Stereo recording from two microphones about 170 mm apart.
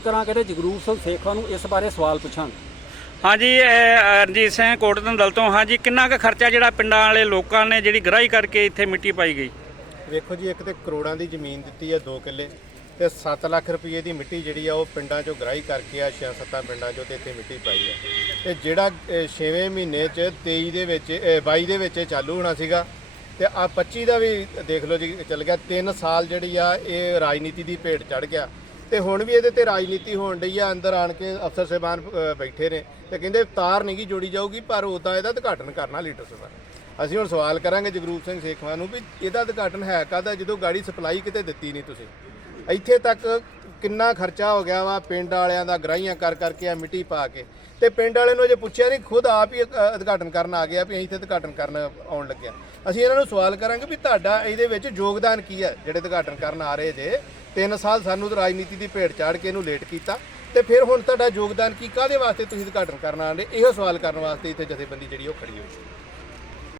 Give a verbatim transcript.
ਕਰਾਂ ਕਹਿੰਦੇ ਜਗਰੂਪ ਸਿੰਘ ਸੇਖਾਂ ਨੂੰ ਇਸ ਬਾਰੇ ਸਵਾਲ ਪੁੱਛਾਂਗੇ। ਹਾਂਜੀ ਰਣਜੀਤ ਸਿੰਘ ਕੋਟ ਧੰਦਲ ਤੋਂ। ਹਾਂਜੀ ਕਿੰਨਾ ਕੁ ਖਰਚਾ ਜਿਹੜਾ ਪਿੰਡਾਂ ਵਾਲੇ ਲੋਕਾਂ ਨੇ ਜਿਹੜੀ ਗਰਾਈ ਕਰਕੇ ਇੱਥੇ ਮਿੱਟੀ ਪਾਈ ਗਈ? ਵੇਖੋ ਜੀ, ਇੱਕ ਤੇ ਕਰੋੜਾਂ ਦੀ ਜ਼ਮੀਨ ਦਿੱਤੀ ਹੈ ਦੋ ਕਿੱਲੇ ਤੇ ਸੱਤ ਲੱਖ ਰੁਪਏ ਦੀ ਮਿੱਟੀ ਜਿਹੜੀ ਆ ਉਹ ਪਿੰਡਾਂ 'ਚੋਂ ਗਰਾਈ ਕਰਕੇ ਆ ਛੇ ਸੱਤਾਂ ਪਿੰਡਾਂ 'ਚੋਂ ਤੇ ਇੱਥੇ ਮਿੱਟੀ ਪਾਈ ਹੈ। ਤੇ ਜਿਹੜਾ ਛੇਵੇਂ ਮਹੀਨੇ 'ਚ ਤੇਈ ਦੇ ਵਿੱਚ ਬਾਈ ਦੇ ਵਿੱਚ ਚਾਲੂ ਹੋਣਾ ਸੀਗਾ ਤੇ ਆ ਪੱਚੀ ਦਾ ਵੀ ਦੇਖ ਲਓ ਜੀ ਚੱਲ ਗਿਆ। ਤਿੰਨ ਸਾਲ ਜਿਹੜੀ ਆ ਇਹ ਰਾਜਨੀਤੀ ਦੀ ਭੇਟ ਚੜ੍ਹ ਗਿਆ ਤੇ ਹੁਣ ਵੀ ਇਹਦੇ ਤੇ ਰਾਜਨੀਤੀ ਹੋਣ ਡਈ ਆ। ਅੰਦਰ ਆਣ ਕੇ ਅਫਸਰ ਸਾਹਿਬਾਨ ਬੈਠੇ ਨੇ ਤੇ ਕਹਿੰਦੇ ਤਾਰ ਨਹੀਂ ਗੀ ਜੋੜੀ ਜਾਊਗੀ, ਪਰ ਉੱਦਾਂ ਇਹਦਾ ਉਦਘਾਟਨ ਕਰਨਾ ਲੀਡਰ ਸਾਹਿਬਾਨ। ਅਸੀਂ ਹੁਣ ਸਵਾਲ ਕਰਾਂਗੇ ਜਗਰੂਪ ਸਿੰਘ ਸੇਖਵਾਂ ਨੂੰ ਵੀ ਇਹਦਾ ਉਦਘਾਟਨ ਹੈ ਕਾਹਦਾ ਜਦੋਂ ਗਾੜੀ ਸਪਲਾਈ ਕਿਤੇ ਦਿੱਤੀ ਨਹੀਂ ਤੁਸੀਂ। ਇੱਥੇ ਤੱਕ ਕਿੰਨਾ ਖਰਚਾ ਹੋ ਗਿਆ ਵਾ ਪਿੰਡ ਵਾਲਿਆਂ ਦਾ ਗਰਾਈਆਂ ਕਰ ਕਰਕੇ ਆ ਮਿੱਟੀ ਪਾ ਕੇ, ਤੇ ਪਿੰਡ ਵਾਲੇ ਨੂੰ ਅਜੇ ਪੁੱਛਿਆ ਨਹੀਂ, ਖੁਦ ਆਪ ਹੀ ਉਦਘਾਟਨ ਕਰਨ ਆ ਗਿਆ ਵੀ ਅਸੀਂ ਇੱਥੇ ਉਦਘਾਟਨ ਕਰਨ ਆਉਣ ਲੱਗਿਆ। ਅਸੀਂ ਇਹਨਾਂ ਨੂੰ ਸਵਾਲ ਕਰਾਂਗੇ ਵੀ ਤੁਹਾਡਾ ਇਹਦੇ ਵਿੱਚ ਯੋਗਦਾਨ ਕੀ ਹੈ ਜਿਹੜੇ ਉਦਘਾਟਨ ਕਰਨ ਆ ਰਹੇ ਜੇ। ਤਿੰਨ ਸਾਲ ਸਾਨੂੰ ਰਾਜਨੀਤੀ ਦੀ ਭੇਟ ਚਾੜ ਕੇ ਇਹਨੂੰ ਲੇਟ ਕੀਤਾ ਤੇ ਫਿਰ ਹੁਣ ਤੁਹਾਡਾ ਯੋਗਦਾਨ ਕੀ, ਕਾਹਦੇ ਵਾਸਤੇ ਤੁਸੀਂ ਉਦਘਾਟਨ ਕਰਨ ਆਉਂਦੇ? ਇਹੋ ਸਵਾਲ ਕਰਨ ਵਾਸਤੇ ਇੱਥੇ ਜਥੇਬੰਦੀ ਜਿਹੜੀ ਉਹ ਖੜੀ ਹੋਈ।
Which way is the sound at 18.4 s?
30° left (ahead or behind).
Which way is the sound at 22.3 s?
25° left (ahead or behind).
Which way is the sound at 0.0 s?
30° left (ahead or behind).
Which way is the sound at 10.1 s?
25° left (ahead or behind).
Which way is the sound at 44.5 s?
20° left (ahead or behind).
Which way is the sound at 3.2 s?
Centre (ahead or behind).